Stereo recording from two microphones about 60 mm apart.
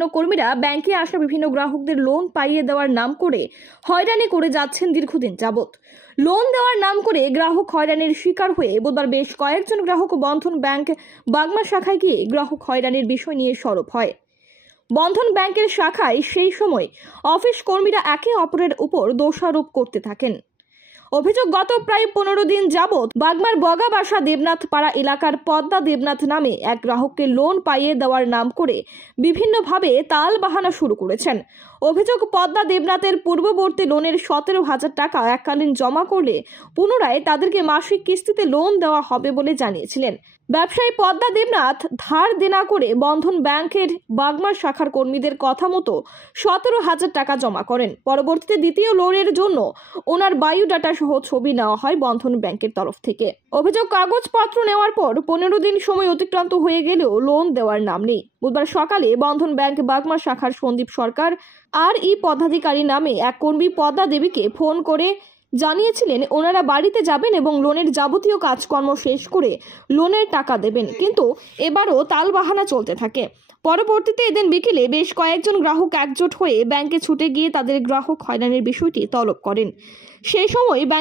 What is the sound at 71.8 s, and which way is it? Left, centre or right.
A woman's voice, right.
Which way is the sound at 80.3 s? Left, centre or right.
Right.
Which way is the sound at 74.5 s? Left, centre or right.
Right.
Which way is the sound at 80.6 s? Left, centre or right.
Right.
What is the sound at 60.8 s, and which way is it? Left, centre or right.
A woman's voice, right.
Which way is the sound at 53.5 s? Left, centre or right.
Right.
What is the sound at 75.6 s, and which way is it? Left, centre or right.
A woman's voice, right.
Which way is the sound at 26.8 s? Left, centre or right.
Right.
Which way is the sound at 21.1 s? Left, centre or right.
Right.